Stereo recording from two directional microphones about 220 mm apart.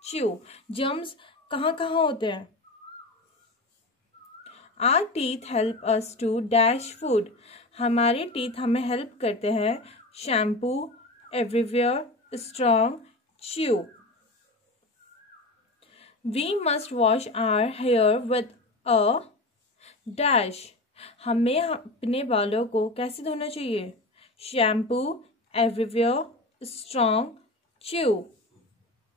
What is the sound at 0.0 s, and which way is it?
Speech, 30° left (ahead or behind).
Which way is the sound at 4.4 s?
30° left (ahead or behind).